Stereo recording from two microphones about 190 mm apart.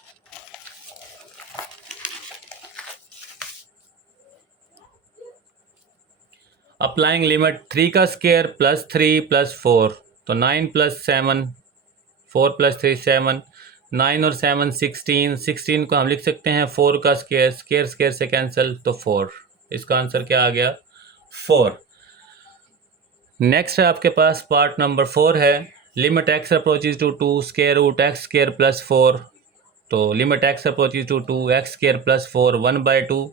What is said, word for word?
Applying limit three का square plus three plus four, तो nine plus seven, four plus three seven, nine और seven sixteen, sixteen को हम लिख सकते हैं फोर का स्क्वायर, स्क्वायर स्क्वायर से कैंसिल तो फोर, इसका आंसर क्या आ गया फोर। नेक्स्ट है आपके पास पार्ट नंबर फोर है, limit x approaches to to square root x square plus four, तो limit x approaches to to x square plus four one by two,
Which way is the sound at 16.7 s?
55° right (ahead or behind).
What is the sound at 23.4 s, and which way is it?
Speech, 55° right (ahead or behind).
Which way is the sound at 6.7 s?
60° right (ahead or behind).